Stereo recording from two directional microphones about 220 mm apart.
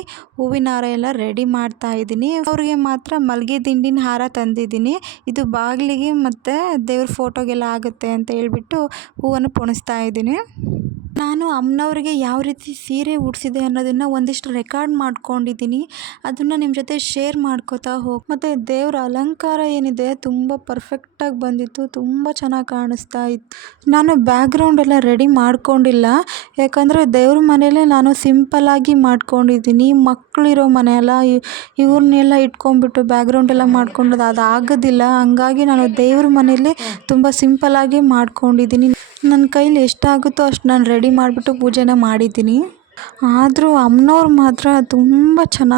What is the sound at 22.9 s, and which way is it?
Speech, 45° right (ahead or behind).